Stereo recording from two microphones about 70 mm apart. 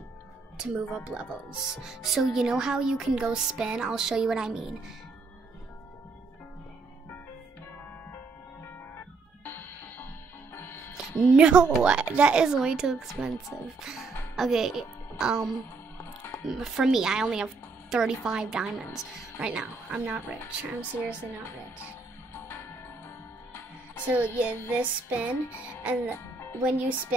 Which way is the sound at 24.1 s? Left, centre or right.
Right.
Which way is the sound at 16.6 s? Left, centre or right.
Centre.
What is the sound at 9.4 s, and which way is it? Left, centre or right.
Music, left.